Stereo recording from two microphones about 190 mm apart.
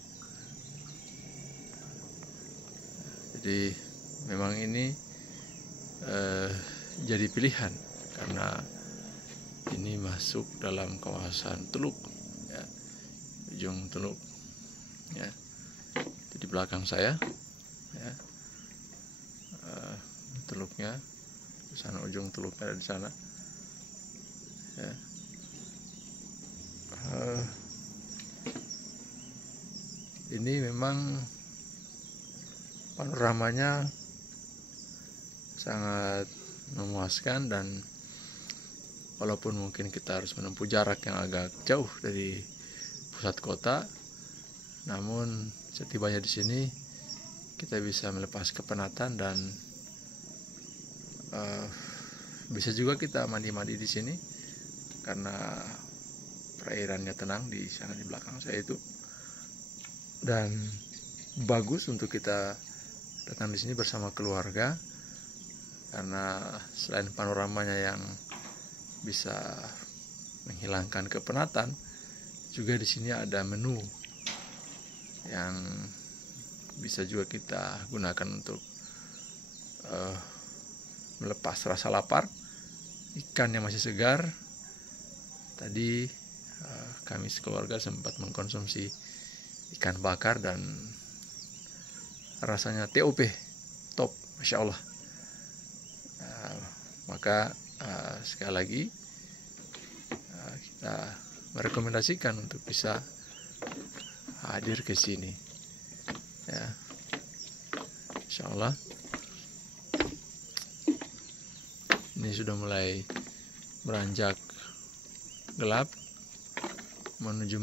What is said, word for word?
Jadi memang ini eh, jadi pilihan karena ini masuk dalam kawasan Teluk, ya, ujung Teluk, ya. Di belakang saya, ya, uh, teluknya, di sana ujung teluknya ada di sana, ya. Uh, ini memang panoramanya sangat memuaskan, dan walaupun mungkin kita harus menempuh jarak yang agak jauh dari pusat kota, namun setibanya di sini kita bisa melepas kepenatan dan uh, bisa juga kita mandi-mandi di sini karena perairannya tenang di sana di belakang saya itu, dan bagus untuk kita datang di sini bersama keluarga karena selain panoramanya yang bisa menghilangkan kepenatan, juga di sini ada menu yang bisa juga kita gunakan untuk uh, melepas rasa lapar. Ikan yang masih segar. Tadi uh, kami sekeluarga sempat mengkonsumsi ikan bakar dan rasanya T O P top, Masya Allah. Uh, maka uh, sekali lagi uh, kita merekomendasikan untuk bisa hadir ke sini, ya, Insya Allah. Ini sudah mulai beranjak gelap menuju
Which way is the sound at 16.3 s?
25° left (ahead or behind).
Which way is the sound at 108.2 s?
20° left (ahead or behind).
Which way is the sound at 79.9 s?
20° left (ahead or behind).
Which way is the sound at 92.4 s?
20° left (ahead or behind).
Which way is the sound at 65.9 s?
20° left (ahead or behind).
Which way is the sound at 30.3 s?
20° left (ahead or behind).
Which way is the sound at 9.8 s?
25° left (ahead or behind).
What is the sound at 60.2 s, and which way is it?
Speech, 15° left (ahead or behind).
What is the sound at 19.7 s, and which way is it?
Cricket, 20° left (ahead or behind).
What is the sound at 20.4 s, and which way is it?
Speech, 20° left (ahead or behind).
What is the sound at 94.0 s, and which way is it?
Pig, 20° left (ahead or behind).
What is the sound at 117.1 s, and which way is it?
Speech, 20° left (ahead or behind).